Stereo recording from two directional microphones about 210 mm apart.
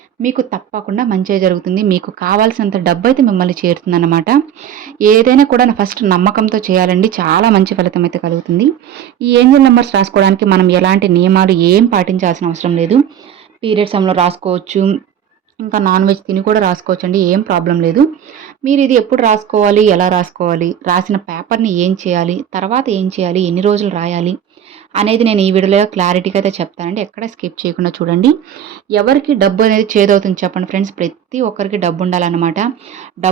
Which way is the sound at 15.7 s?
45° right (ahead or behind).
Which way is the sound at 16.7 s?
40° right (ahead or behind).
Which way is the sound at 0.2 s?
40° right (ahead or behind).